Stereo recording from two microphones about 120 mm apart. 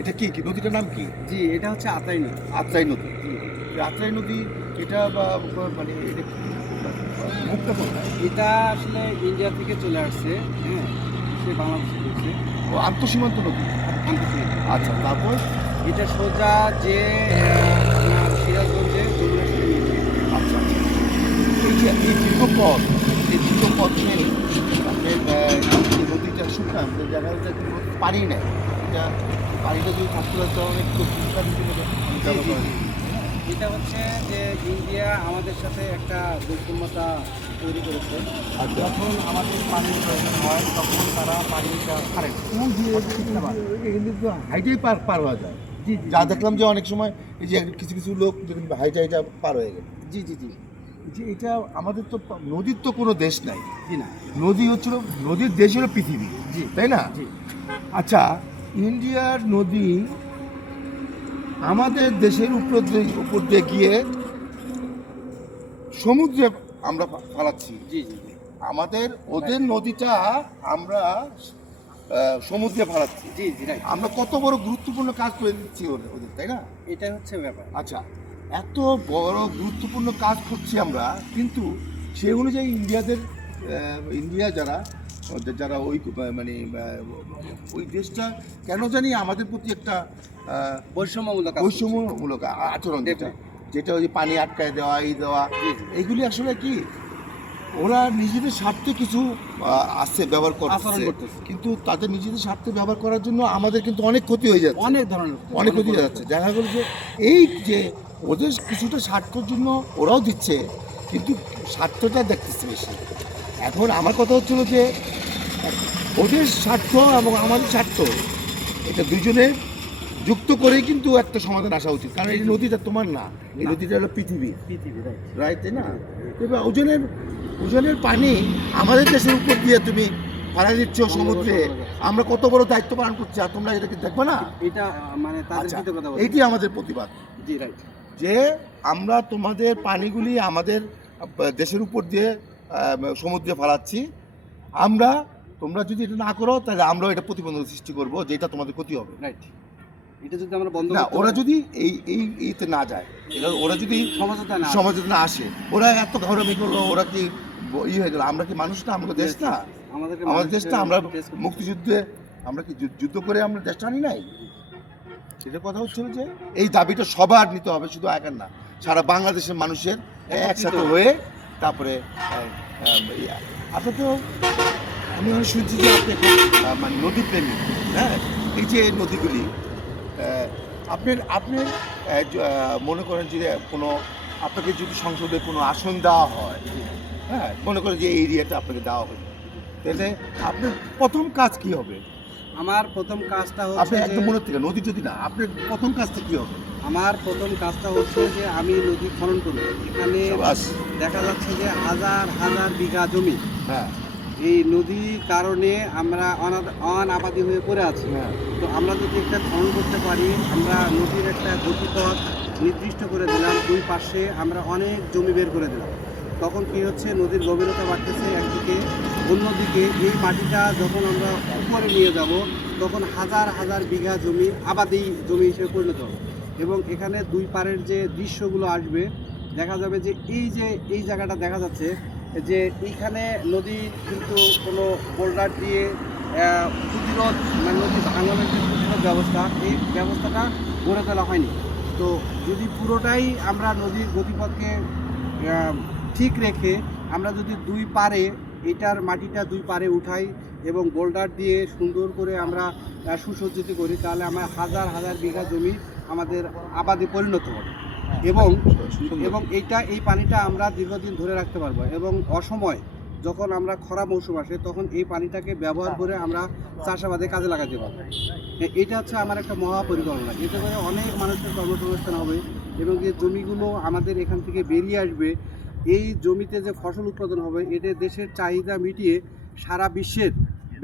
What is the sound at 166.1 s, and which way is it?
A man's voice, 30° right (ahead or behind).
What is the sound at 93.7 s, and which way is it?
Speech, 30° right (ahead or behind).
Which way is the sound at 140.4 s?
20° right (ahead or behind).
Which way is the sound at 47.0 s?
40° right (ahead or behind).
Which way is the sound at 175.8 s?
65° right (ahead or behind).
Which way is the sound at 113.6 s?
40° right (ahead or behind).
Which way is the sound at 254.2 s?
25° right (ahead or behind).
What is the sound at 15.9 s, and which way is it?
Vehicle, 40° right (ahead or behind).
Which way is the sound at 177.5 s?
90° right.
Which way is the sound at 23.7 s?
45° right (ahead or behind).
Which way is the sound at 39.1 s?
55° right (ahead or behind).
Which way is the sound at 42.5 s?
30° right (ahead or behind).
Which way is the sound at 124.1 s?
55° right (ahead or behind).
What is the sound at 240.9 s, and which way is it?
Speech, 55° right (ahead or behind).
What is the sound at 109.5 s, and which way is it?
Speech, 35° right (ahead or behind).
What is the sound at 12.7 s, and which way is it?
Speech, 40° right (ahead or behind).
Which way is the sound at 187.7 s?
15° right (ahead or behind).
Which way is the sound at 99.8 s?
45° right (ahead or behind).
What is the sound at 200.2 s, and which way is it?
Speech, 20° right (ahead or behind).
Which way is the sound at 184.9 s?
15° right (ahead or behind).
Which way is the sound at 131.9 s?
25° right (ahead or behind).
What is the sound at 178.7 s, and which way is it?
A man's voice, 25° right (ahead or behind).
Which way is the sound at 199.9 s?
30° right (ahead or behind).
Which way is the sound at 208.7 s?
65° right (ahead or behind).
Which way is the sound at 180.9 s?
20° right (ahead or behind).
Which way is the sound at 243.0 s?
25° right (ahead or behind).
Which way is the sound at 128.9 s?
25° right (ahead or behind).